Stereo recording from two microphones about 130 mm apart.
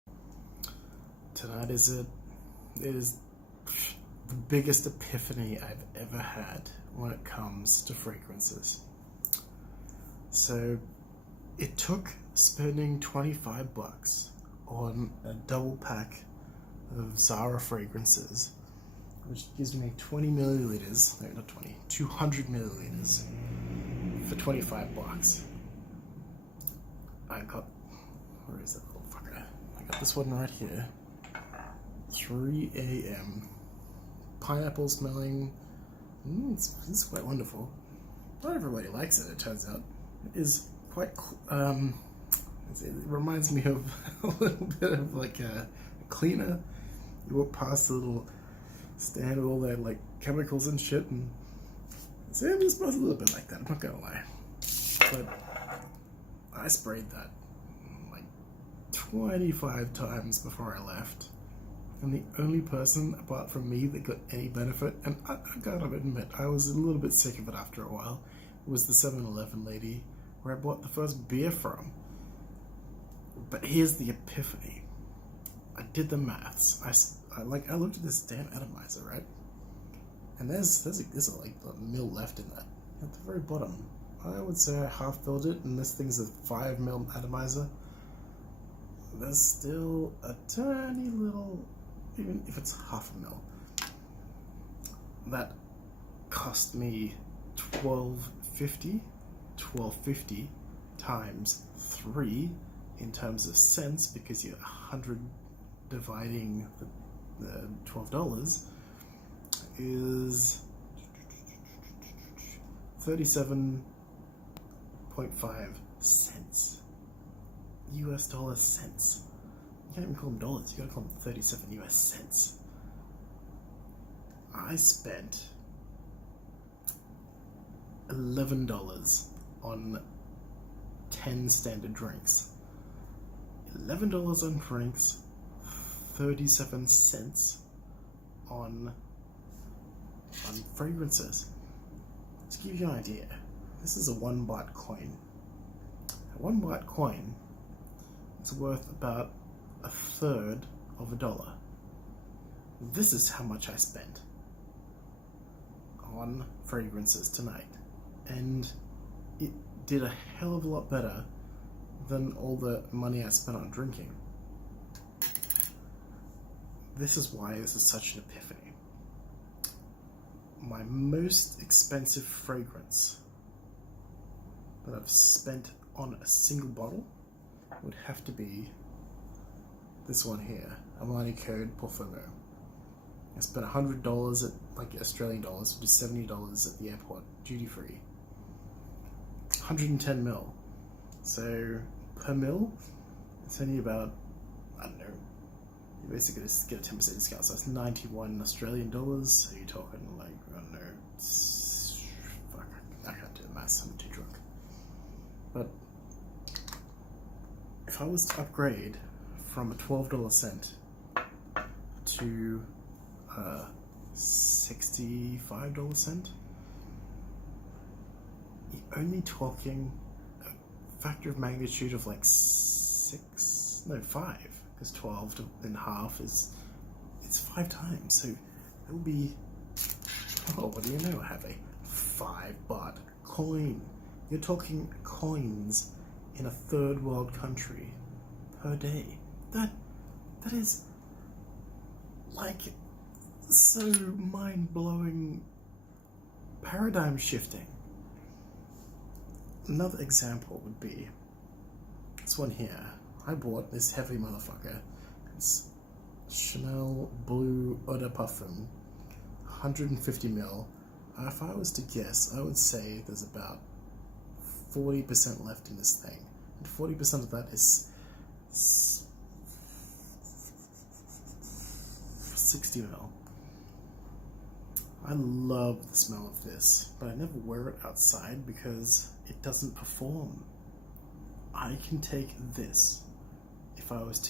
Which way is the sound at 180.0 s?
15° right (ahead or behind).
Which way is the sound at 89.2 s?
25° right (ahead or behind).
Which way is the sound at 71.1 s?
15° right (ahead or behind).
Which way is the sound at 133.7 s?
10° right (ahead or behind).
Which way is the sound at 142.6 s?
20° right (ahead or behind).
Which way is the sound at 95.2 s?
15° right (ahead or behind).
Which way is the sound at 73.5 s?
15° right (ahead or behind).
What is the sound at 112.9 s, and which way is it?
Speech, 15° right (ahead or behind).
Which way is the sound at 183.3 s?
15° right (ahead or behind).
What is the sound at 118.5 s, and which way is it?
Speech, 15° right (ahead or behind).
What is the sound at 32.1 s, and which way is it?
Speech, 15° right (ahead or behind).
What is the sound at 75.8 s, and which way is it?
Speech, 10° right (ahead or behind).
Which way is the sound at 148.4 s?
10° right (ahead or behind).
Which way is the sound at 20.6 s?
15° right (ahead or behind).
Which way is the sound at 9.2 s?
15° right (ahead or behind).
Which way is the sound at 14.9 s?
Centre (ahead or behind).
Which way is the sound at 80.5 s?
25° right (ahead or behind).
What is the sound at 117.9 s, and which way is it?
Speech, 10° right (ahead or behind).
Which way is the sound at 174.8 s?
10° right (ahead or behind).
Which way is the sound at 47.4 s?
15° right (ahead or behind).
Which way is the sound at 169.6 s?
15° right (ahead or behind).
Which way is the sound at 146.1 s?
15° right (ahead or behind).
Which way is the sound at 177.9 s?
10° right (ahead or behind).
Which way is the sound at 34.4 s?
30° right (ahead or behind).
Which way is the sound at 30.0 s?
10° right (ahead or behind).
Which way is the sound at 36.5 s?
25° right (ahead or behind).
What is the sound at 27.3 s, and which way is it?
Speech, 10° right (ahead or behind).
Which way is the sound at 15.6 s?
20° right (ahead or behind).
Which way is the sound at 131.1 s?
10° right (ahead or behind).